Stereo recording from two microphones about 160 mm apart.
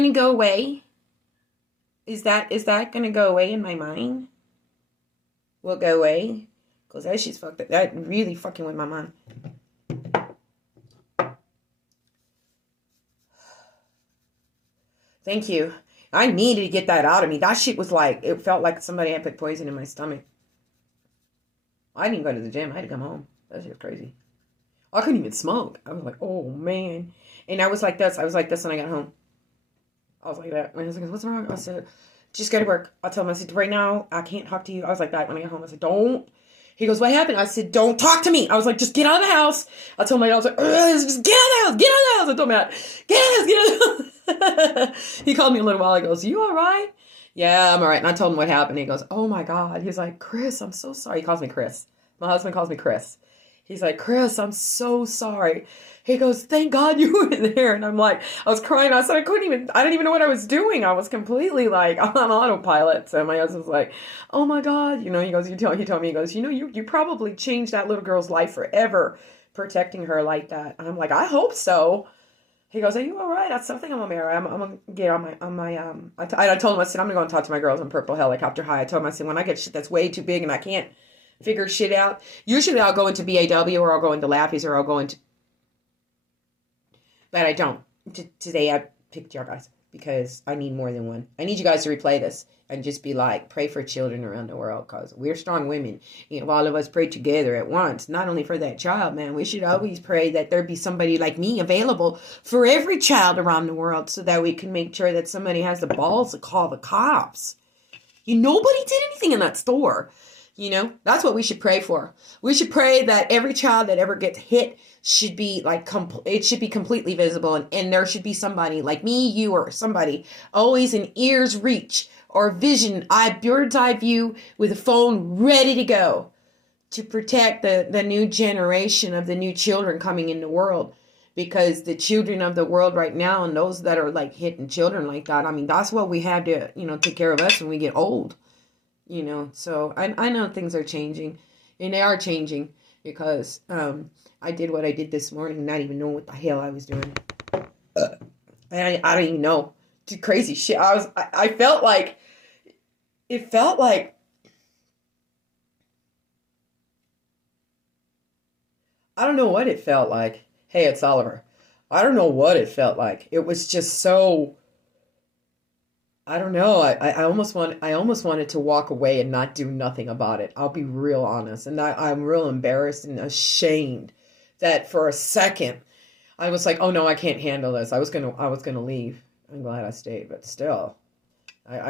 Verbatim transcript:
going to go away? Is that, is that going to go away in my mind? Will go away? Because that shit's fucked up. That really fucking with my mind. Thank you. I needed to get that out of me. That shit was like, it felt like somebody had put poison in my stomach. I didn't even go to the gym. I had to come home. That shit was crazy. I couldn't even smoke. I was like, oh, man. And I was like this. I was like this when I got home. I was like that. My husband goes, what's wrong? I said, just go to work. I told him, I said, right now, I can't talk to you. I was like that when I got home. I said, don't. He goes, what happened? I said, don't talk to me. I was like, just get out of the house. I told my dad, I was like, just get out of the house. Get out of the house. I told Matt, get out of the house. Get out of the house. He called me a little while. He goes, you all right? Yeah, I'm all right. And I told him what happened. He goes, oh my God. He's like, Chris, I'm so sorry. He calls me Chris. My husband calls me Chris. He's like, Chris, I'm so sorry. He goes, thank God you were there. And I'm like, I was crying. I said, I couldn't even, I didn't even know what I was doing. I was completely like on autopilot. So my husband's like, oh my God. You know, he goes, you tell, he told me, he goes, you know, you, you probably changed that little girl's life forever protecting her like that. And I'm like, I hope so. He goes, are you all right? I said, I think I'm on my, I'm, I'm going to get on my, on my, um, I, t- I told him, I said, I'm going to go and talk to my girls on Purple Helicopter High. I told him, I said, when I get shit that's way too big and I can't figure shit out, usually I'll go into B A W or I'll go into Laffy's or I'll go into, but I don't. T- today I picked y'all guys because I need more than one. I need you guys to replay this and just be like, pray for children around the world because we're strong women. You know, all of us pray together at once, not only for that child, man. We should always pray that there be somebody like me available for every child around the world so that we can make sure that somebody has the balls to call the cops. You, nobody did anything in that store. You know, that's what we should pray for. We should pray that every child that ever gets hit should be like, com- it should be completely visible. And, and there should be somebody like me, you, or somebody always in ear's reach or vision, eye, bird's eye view with a phone ready to go to protect the, the new generation of the new children coming in the world. Because the children of the world right now and those that are like hitting children like that, I mean, that's what we have to, you know, take care of us when we get old. You know, so I I know things are changing, and they are changing because um, I did what I did this morning, not even knowing what the hell I was doing. Uh, I I don't even know, did crazy shit. I was I, I felt like it felt like I don't know what it felt like. Hey, it's Oliver. I don't know what it felt like. It was just so. I don't know. I, I almost want. I almost wanted to walk away and not do nothing about it. I'll be real honest, and I, I'm real embarrassed and ashamed that for a second I was like, "Oh no, I can't handle this." I was gonna. I was gonna leave. I'm glad I stayed, but still, I. I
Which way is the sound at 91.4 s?
20° right (ahead or behind).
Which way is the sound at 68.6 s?
15° right (ahead or behind).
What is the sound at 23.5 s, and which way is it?
A woman's voice, 15° right (ahead or behind).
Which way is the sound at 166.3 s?
20° right (ahead or behind).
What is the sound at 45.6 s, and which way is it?
A woman's voice, 20° right (ahead or behind).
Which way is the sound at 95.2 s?
20° right (ahead or behind).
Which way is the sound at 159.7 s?
20° right (ahead or behind).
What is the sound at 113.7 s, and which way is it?
Speech, 20° right (ahead or behind).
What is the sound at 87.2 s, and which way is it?
A woman's voice, 20° right (ahead or behind).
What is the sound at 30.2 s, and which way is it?
A woman's voice, 20° right (ahead or behind).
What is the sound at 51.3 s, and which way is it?
A woman's voice, 20° right (ahead or behind).